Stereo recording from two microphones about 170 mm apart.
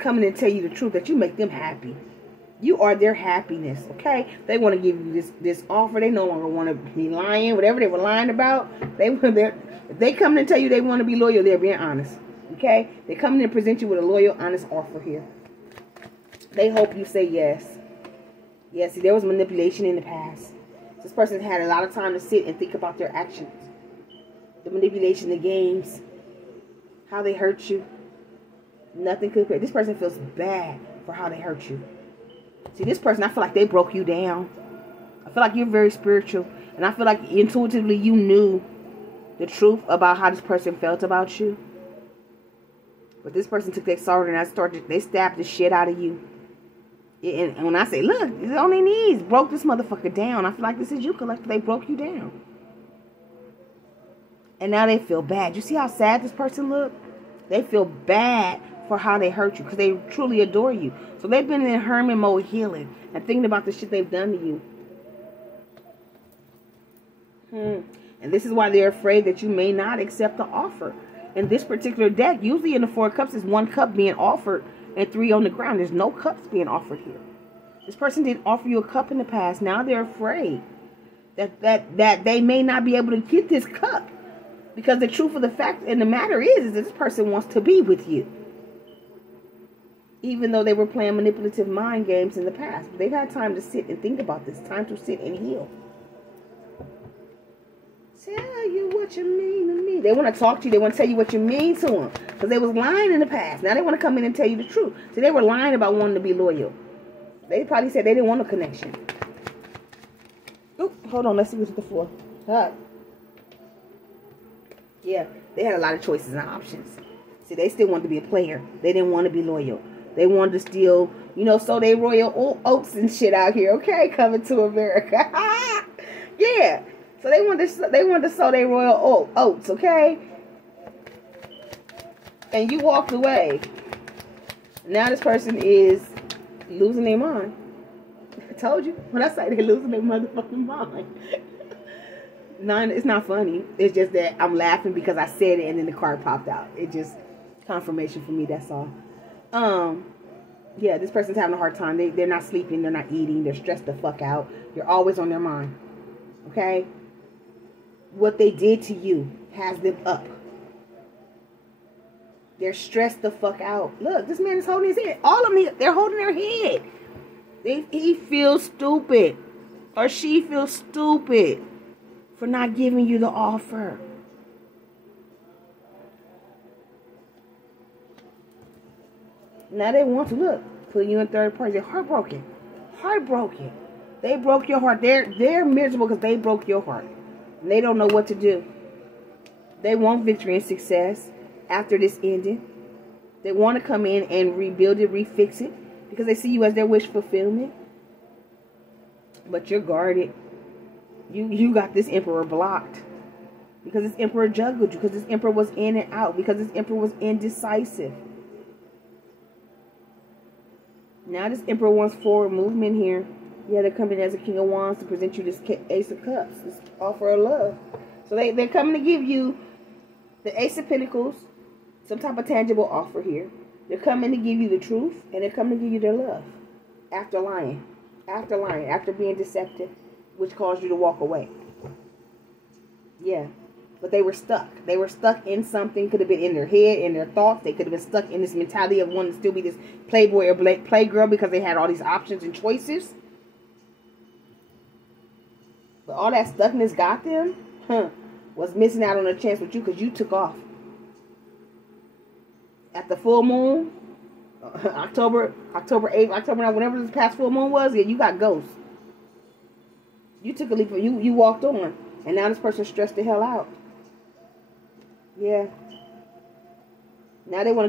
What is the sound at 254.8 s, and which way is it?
A woman's voice, 20° right (ahead or behind).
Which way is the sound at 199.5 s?
15° right (ahead or behind).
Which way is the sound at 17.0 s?
10° right (ahead or behind).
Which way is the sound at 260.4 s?
15° right (ahead or behind).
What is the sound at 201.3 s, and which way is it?
A woman's voice, 15° right (ahead or behind).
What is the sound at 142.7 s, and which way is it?
Speech, 15° right (ahead or behind).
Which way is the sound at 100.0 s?
10° right (ahead or behind).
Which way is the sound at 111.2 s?
15° left (ahead or behind).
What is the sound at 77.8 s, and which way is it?
Speech, 10° right (ahead or behind).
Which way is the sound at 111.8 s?
30° left (ahead or behind).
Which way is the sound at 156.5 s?
10° right (ahead or behind).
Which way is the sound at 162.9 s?
15° right (ahead or behind).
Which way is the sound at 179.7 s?
10° right (ahead or behind).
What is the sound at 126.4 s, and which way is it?
Speech, 5° right (ahead or behind).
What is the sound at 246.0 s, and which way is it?
A woman's voice, 15° right (ahead or behind).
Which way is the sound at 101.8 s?
15° left (ahead or behind).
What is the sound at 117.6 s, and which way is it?
Speech, 15° right (ahead or behind).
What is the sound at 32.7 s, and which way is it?
Speech, 15° right (ahead or behind).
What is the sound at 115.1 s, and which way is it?
Speech, 15° right (ahead or behind).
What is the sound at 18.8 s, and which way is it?
A woman's voice, 10° right (ahead or behind).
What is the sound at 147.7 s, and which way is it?
Speech, 10° right (ahead or behind).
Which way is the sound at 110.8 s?
Centre (ahead or behind).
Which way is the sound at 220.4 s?
15° right (ahead or behind).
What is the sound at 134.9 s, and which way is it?
Speech, 5° right (ahead or behind).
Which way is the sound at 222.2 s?
15° right (ahead or behind).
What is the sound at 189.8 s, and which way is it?
Speech, 10° right (ahead or behind).